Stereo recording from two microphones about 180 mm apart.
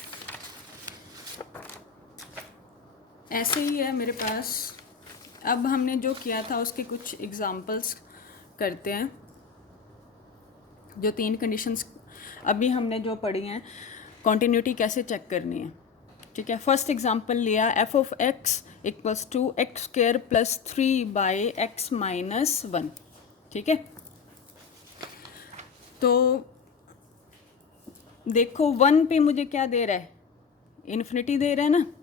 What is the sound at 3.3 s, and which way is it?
A woman's voice, 50° left (ahead or behind).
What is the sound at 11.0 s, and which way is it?
A woman's voice, 50° left (ahead or behind).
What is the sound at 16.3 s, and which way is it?
A woman's voice, 40° left (ahead or behind).